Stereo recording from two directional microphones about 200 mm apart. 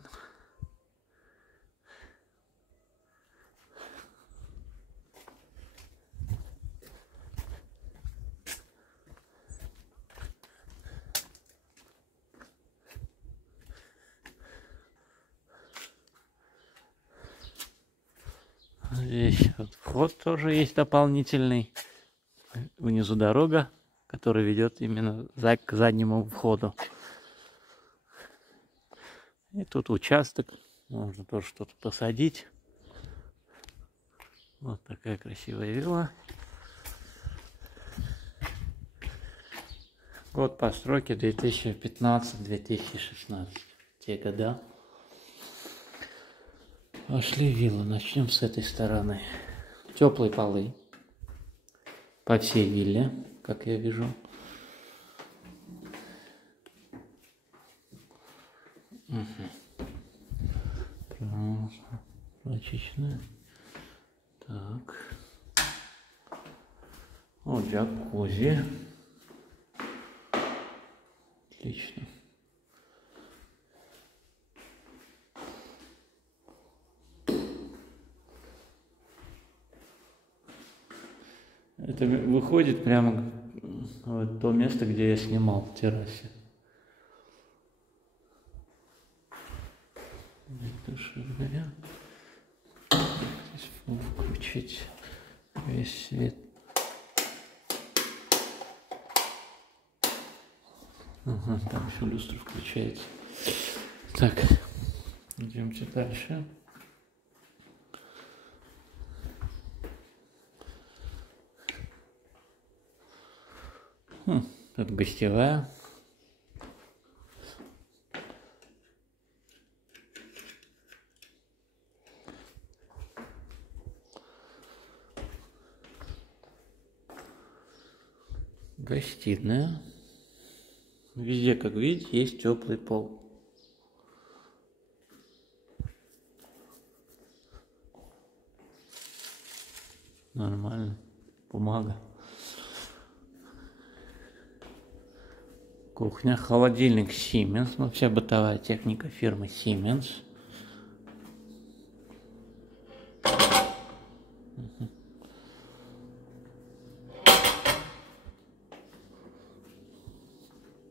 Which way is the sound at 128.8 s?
55° right (ahead or behind).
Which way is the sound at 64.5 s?
5° left (ahead or behind).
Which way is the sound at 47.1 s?
30° right (ahead or behind).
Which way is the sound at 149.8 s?
35° right (ahead or behind).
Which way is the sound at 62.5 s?
25° right (ahead or behind).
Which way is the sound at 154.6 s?
25° right (ahead or behind).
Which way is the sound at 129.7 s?
25° right (ahead or behind).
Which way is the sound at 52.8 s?
25° right (ahead or behind).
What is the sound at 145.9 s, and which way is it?
Speech, 15° right (ahead or behind).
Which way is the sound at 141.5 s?
20° right (ahead or behind).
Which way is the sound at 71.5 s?
20° right (ahead or behind).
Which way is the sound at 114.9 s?
40° right (ahead or behind).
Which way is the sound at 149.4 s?
20° right (ahead or behind).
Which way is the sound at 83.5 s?
5° left (ahead or behind).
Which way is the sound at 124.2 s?
15° right (ahead or behind).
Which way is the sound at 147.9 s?
30° right (ahead or behind).